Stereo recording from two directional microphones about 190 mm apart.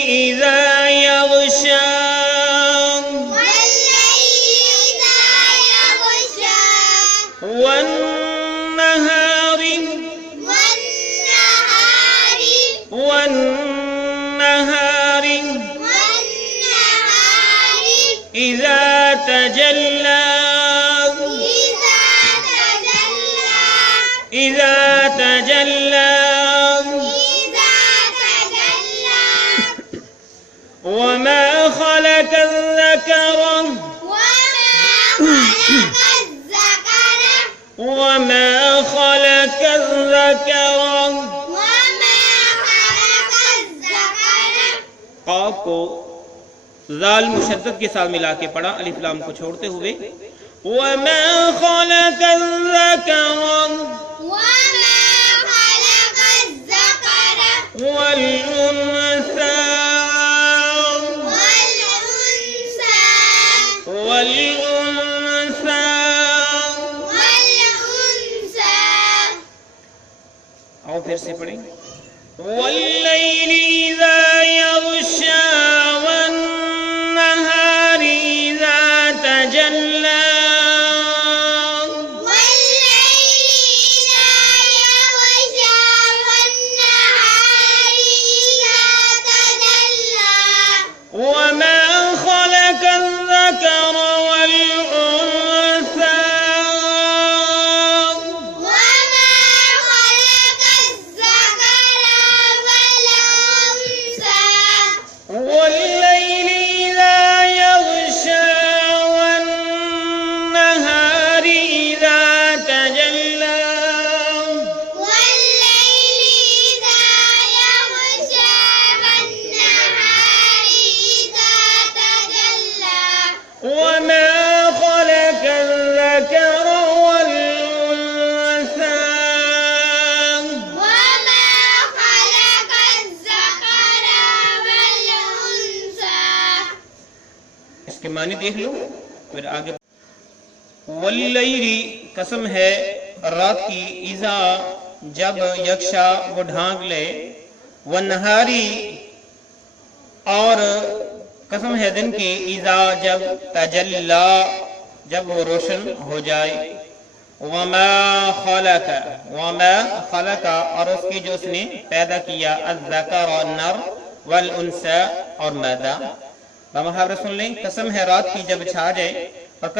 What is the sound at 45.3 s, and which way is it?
A man's voice, centre (ahead or behind).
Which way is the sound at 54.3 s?
40° right (ahead or behind).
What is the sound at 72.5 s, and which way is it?
Mantra, centre (ahead or behind).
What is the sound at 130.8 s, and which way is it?
Child singing, 45° right (ahead or behind).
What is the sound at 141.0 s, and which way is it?
A man's voice, centre (ahead or behind).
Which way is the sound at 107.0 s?
5° right (ahead or behind).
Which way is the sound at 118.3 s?
45° right (ahead or behind).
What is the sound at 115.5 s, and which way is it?
Child singing, 40° right (ahead or behind).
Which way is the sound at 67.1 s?
40° right (ahead or behind).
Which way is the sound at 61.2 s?
40° right (ahead or behind).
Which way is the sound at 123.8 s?
5° right (ahead or behind).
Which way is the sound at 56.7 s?
40° right (ahead or behind).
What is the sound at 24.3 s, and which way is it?
Chant, centre (ahead or behind).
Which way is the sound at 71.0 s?
Centre (ahead or behind).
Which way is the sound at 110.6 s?
Centre (ahead or behind).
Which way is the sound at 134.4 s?
45° right (ahead or behind).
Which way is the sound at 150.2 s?
Centre (ahead or behind).